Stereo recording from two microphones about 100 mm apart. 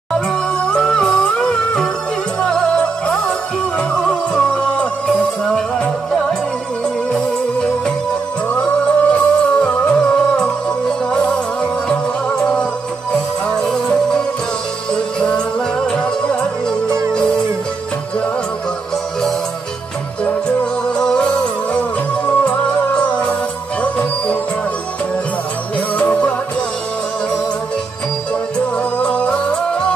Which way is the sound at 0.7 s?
10° left (ahead or behind).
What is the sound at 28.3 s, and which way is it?
Music, 10° left (ahead or behind).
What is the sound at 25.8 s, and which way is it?
Music, 15° left (ahead or behind).